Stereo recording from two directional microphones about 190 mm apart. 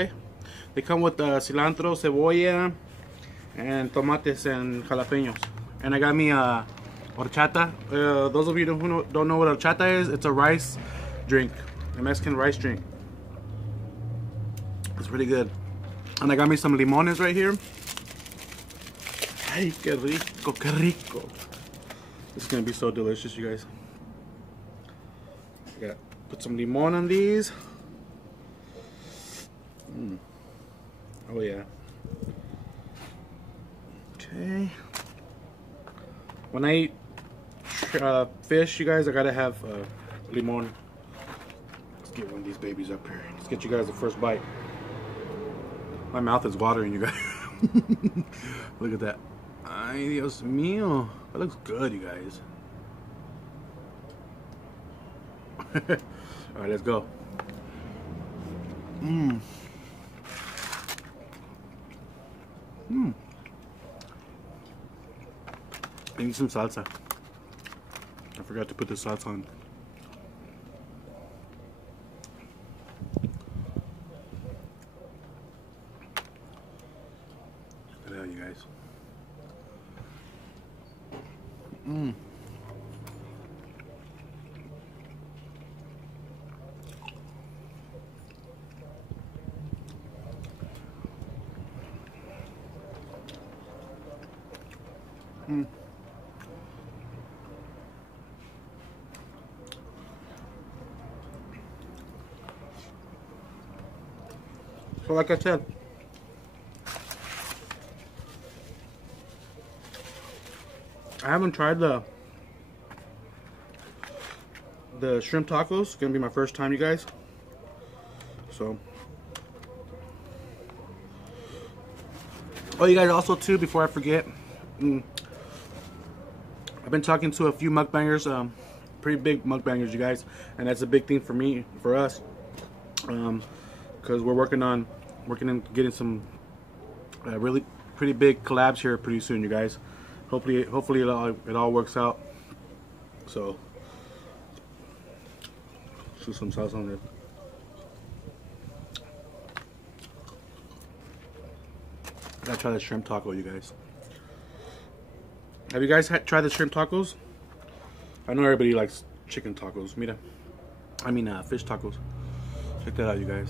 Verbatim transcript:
They come with uh, cilantro, cebolla, and tomates and jalapenos. And I got me a horchata. Uh, those of you who don't know what horchata is, it's a rice drink, a Mexican rice drink. It's pretty good. And I got me some limones right here. Ay, qué rico, qué rico. This is gonna be so delicious, you guys. Yeah, put some limon on these. Mm. Oh yeah. Okay. When I eat uh, fish, you guys, I gotta have uh, limon. Let's get one of these babies up here. Let's get you guys the first bite. My mouth is watering, you guys. Look at that. Ay, Dios mío. That looks good, you guys. Alright, let's go. Mmm. Mmm. I need some salsa. I forgot to put the salsa on. Look at that, you guys. Mmm. Mm. So like I said, I haven't tried the the shrimp tacos. It's gonna be my first time, you guys. So, oh, you guys, also too, before I forget, mm, I've been talking to a few mukbangers, um, pretty big mukbangers, you guys, and that's a big thing for me, for us, um, because we're working on working on getting some uh, really pretty big collabs here pretty soon, you guys. Hopefully, hopefully it all, it all works out. So, shoot some sauce on it. I gotta try the shrimp taco, you guys. Have you guys had, tried the shrimp tacos? I know everybody likes chicken tacos. Mira, I mean uh, fish tacos. Check that out, you guys.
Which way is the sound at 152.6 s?
5° right (ahead or behind).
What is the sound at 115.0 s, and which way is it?
Speech, 5° right (ahead or behind).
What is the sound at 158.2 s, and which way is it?
Speech, centre (ahead or behind).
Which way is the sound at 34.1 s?
Centre (ahead or behind).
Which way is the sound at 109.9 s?
Centre (ahead or behind).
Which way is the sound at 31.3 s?
Centre (ahead or behind).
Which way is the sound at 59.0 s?
Centre (ahead or behind).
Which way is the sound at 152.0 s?
20° right (ahead or behind).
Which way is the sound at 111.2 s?
Centre (ahead or behind).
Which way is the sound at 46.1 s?
Centre (ahead or behind).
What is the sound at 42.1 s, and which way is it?
Speech, 5° right (ahead or behind).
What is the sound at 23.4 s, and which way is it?
Speech, centre (ahead or behind).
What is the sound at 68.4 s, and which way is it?
Speech, centre (ahead or behind).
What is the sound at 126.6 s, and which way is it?
A man's voice, 5° right (ahead or behind).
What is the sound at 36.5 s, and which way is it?
Speech, 5° right (ahead or behind).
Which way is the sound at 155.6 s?
Centre (ahead or behind).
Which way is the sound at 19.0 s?
Centre (ahead or behind).